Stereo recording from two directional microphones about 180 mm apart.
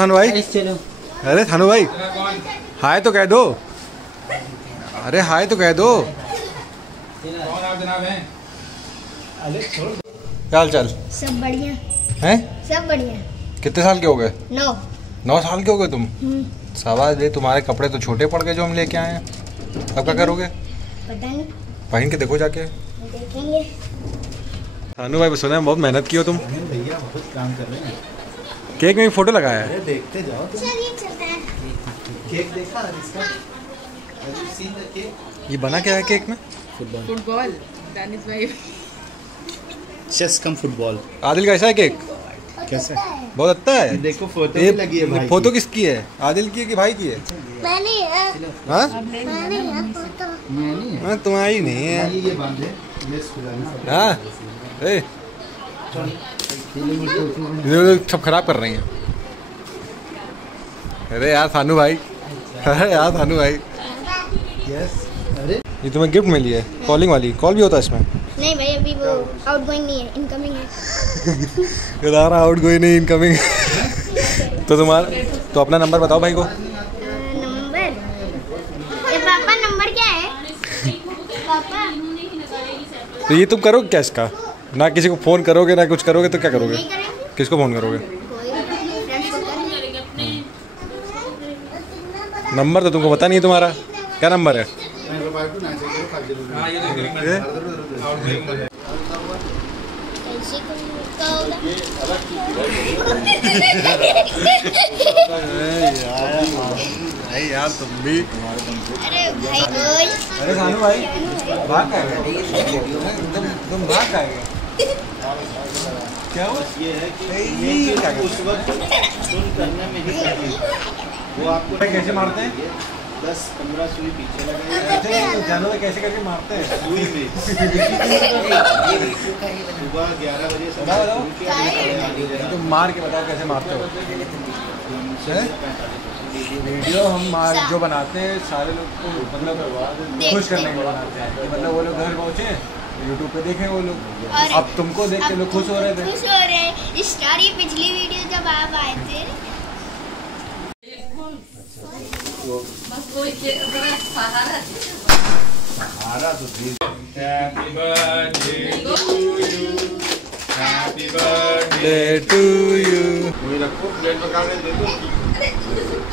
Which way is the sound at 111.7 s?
15° left (ahead or behind).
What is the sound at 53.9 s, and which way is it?
A man's voice, 10° left (ahead or behind).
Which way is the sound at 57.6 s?
10° left (ahead or behind).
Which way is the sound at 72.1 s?
Centre (ahead or behind).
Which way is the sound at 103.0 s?
35° right (ahead or behind).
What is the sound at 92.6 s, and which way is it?
Speech, centre (ahead or behind).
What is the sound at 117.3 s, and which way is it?
Speech, 10° left (ahead or behind).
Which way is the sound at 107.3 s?
Centre (ahead or behind).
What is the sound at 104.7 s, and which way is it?
Speech, 25° right (ahead or behind).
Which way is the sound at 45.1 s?
5° left (ahead or behind).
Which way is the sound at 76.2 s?
5° right (ahead or behind).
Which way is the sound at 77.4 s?
Centre (ahead or behind).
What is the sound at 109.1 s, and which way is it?
Speech, 45° right (ahead or behind).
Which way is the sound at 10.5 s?
Centre (ahead or behind).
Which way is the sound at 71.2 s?
15° right (ahead or behind).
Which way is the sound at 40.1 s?
45° right (ahead or behind).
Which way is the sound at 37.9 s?
65° right (ahead or behind).